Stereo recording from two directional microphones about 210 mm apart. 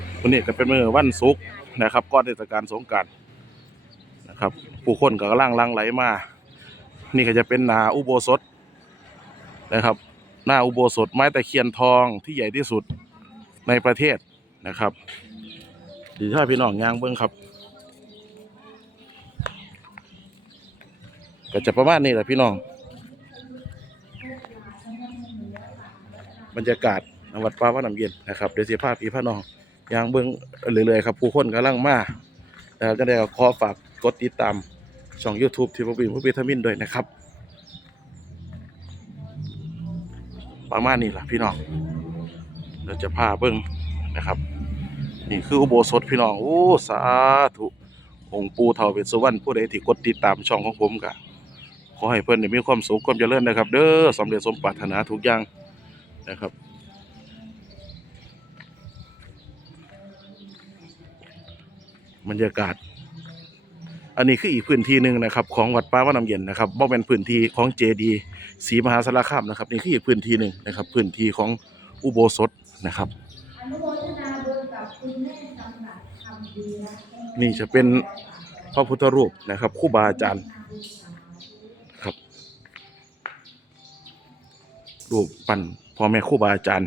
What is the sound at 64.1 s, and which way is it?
Speech, 10° right (ahead or behind).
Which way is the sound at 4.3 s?
10° right (ahead or behind).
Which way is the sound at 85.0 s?
15° right (ahead or behind).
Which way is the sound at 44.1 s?
5° right (ahead or behind).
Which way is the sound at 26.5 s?
10° right (ahead or behind).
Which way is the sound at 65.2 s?
10° right (ahead or behind).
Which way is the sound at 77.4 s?
15° right (ahead or behind).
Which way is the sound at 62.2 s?
10° right (ahead or behind).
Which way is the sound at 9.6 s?
10° right (ahead or behind).